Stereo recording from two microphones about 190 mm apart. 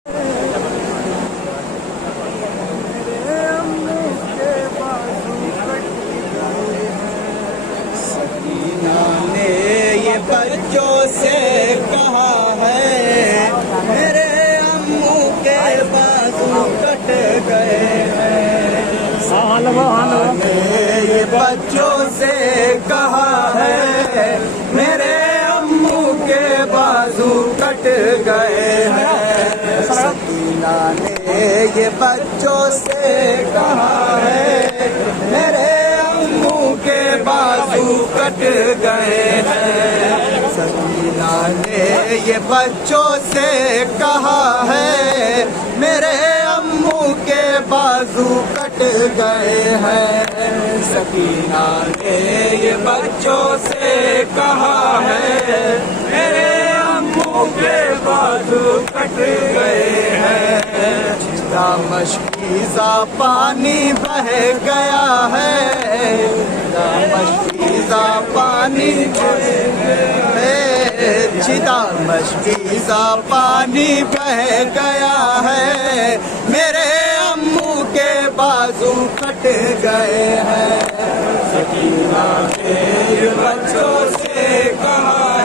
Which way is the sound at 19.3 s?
40° left (ahead or behind).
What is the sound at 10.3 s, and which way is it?
Music, 40° right (ahead or behind).